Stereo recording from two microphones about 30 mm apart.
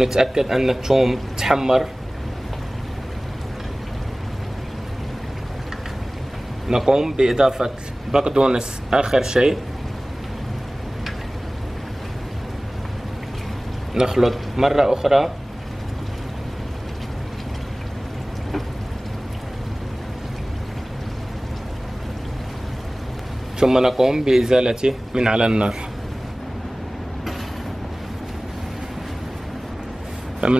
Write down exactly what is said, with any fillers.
نتأكد أن الثوم تحمر. نقوم بإضافة بقدونس آخر شيء. نخلط مرة أخرى. ثم نقوم بإزالته من على النار.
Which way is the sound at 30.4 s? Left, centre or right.
Right.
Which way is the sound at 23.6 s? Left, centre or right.
Centre.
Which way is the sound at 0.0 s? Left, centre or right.
Centre.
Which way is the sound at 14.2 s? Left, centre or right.
Centre.